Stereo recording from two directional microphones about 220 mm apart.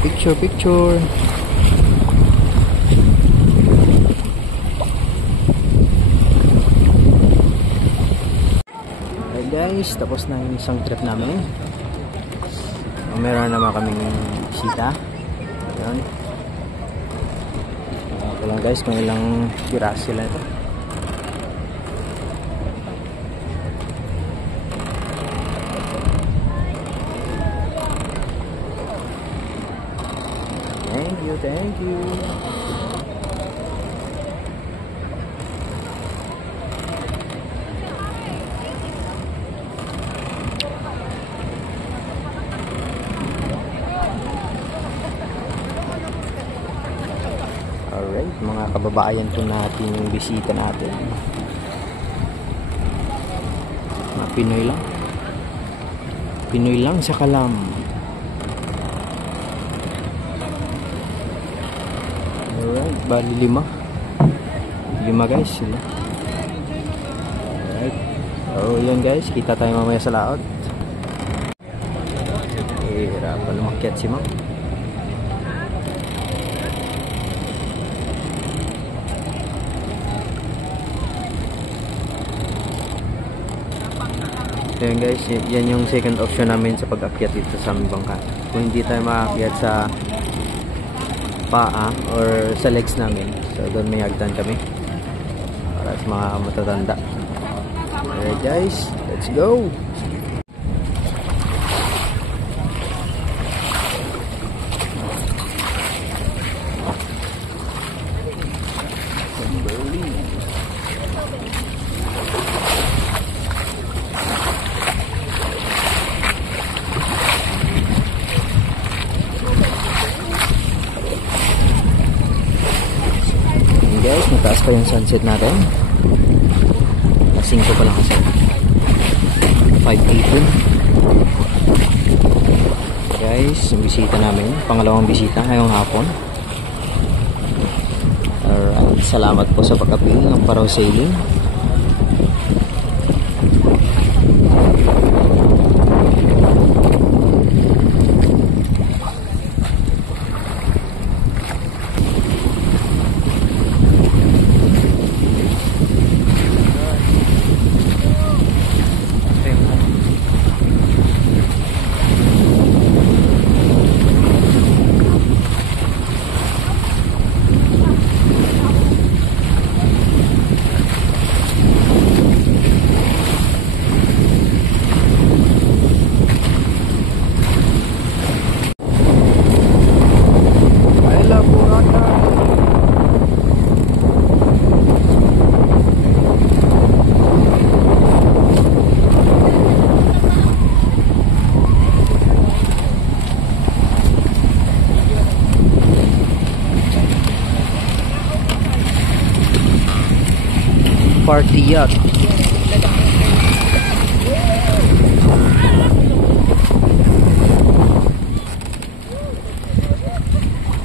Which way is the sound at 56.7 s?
30° left (ahead or behind).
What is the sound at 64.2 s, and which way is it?
Boat, 10° left (ahead or behind).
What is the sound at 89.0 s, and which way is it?
Speech, 10° left (ahead or behind).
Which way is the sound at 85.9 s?
5° left (ahead or behind).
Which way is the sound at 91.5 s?
25° left (ahead or behind).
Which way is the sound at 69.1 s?
25° left (ahead or behind).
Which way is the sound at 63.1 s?
20° left (ahead or behind).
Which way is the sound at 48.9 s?
15° left (ahead or behind).